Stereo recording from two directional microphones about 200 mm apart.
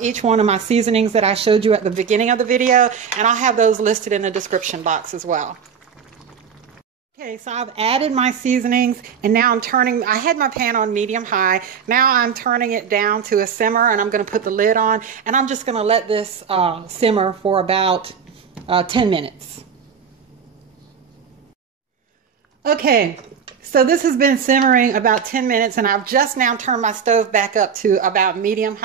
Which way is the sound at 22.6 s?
50° right (ahead or behind).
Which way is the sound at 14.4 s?
45° right (ahead or behind).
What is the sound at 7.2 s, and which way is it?
A woman's voice, 40° right (ahead or behind).